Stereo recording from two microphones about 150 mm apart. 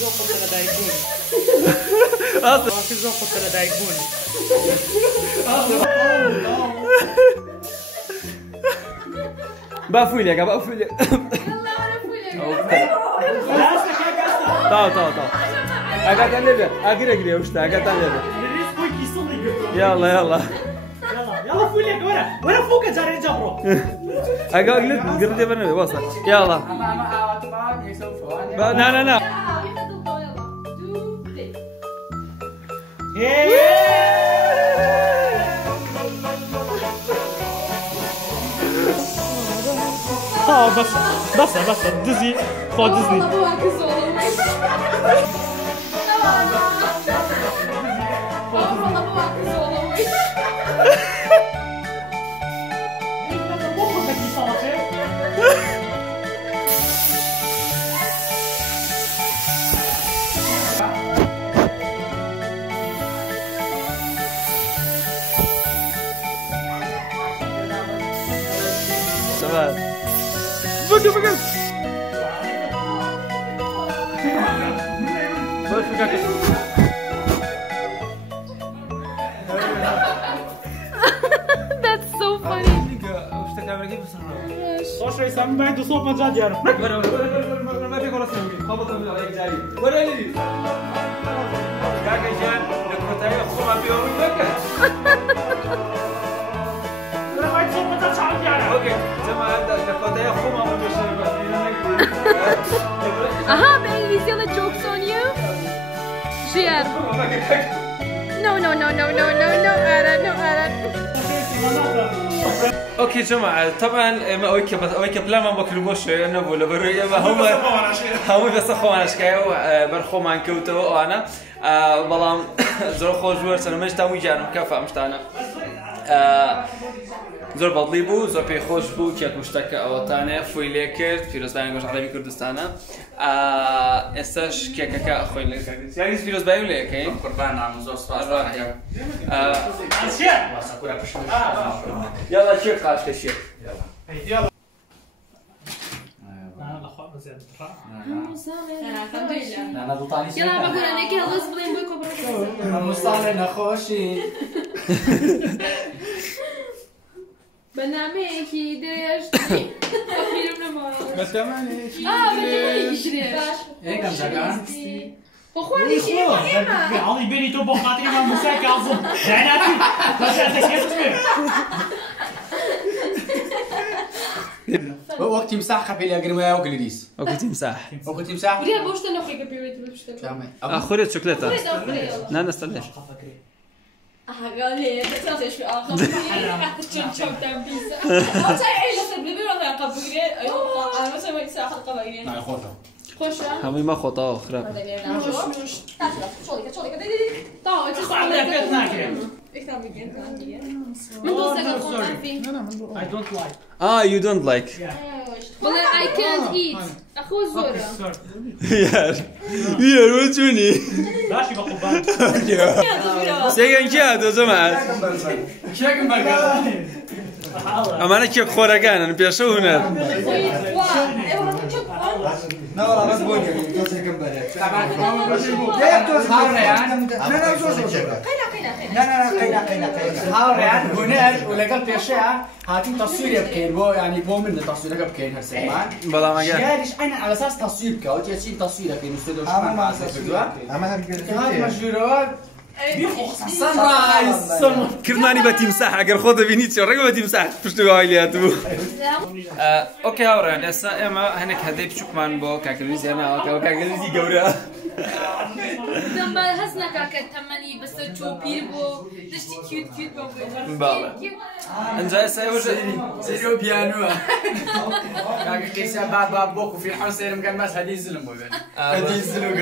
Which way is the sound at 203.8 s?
Centre (ahead or behind).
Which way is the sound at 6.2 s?
10° right (ahead or behind).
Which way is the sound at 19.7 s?
Centre (ahead or behind).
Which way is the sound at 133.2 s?
5° left (ahead or behind).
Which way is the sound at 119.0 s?
Centre (ahead or behind).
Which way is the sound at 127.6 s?
5° left (ahead or behind).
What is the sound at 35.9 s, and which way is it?
Music, centre (ahead or behind).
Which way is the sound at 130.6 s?
5° left (ahead or behind).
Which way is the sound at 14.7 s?
5° right (ahead or behind).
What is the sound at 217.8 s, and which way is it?
A man's voice, centre (ahead or behind).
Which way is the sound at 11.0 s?
Centre (ahead or behind).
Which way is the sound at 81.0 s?
10° right (ahead or behind).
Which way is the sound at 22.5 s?
75° right (ahead or behind).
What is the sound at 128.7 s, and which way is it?
Speech, 25° right (ahead or behind).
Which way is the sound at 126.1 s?
5° left (ahead or behind).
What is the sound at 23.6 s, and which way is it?
Speech, 10° right (ahead or behind).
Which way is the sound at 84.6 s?
65° right (ahead or behind).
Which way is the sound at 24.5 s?
10° left (ahead or behind).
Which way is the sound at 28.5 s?
5° right (ahead or behind).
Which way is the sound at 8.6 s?
10° right (ahead or behind).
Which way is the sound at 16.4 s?
20° left (ahead or behind).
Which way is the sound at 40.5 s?
Centre (ahead or behind).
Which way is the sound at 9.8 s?
15° left (ahead or behind).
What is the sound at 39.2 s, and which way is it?
Music, centre (ahead or behind).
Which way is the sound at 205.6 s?
90° left.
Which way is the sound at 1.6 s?
5° right (ahead or behind).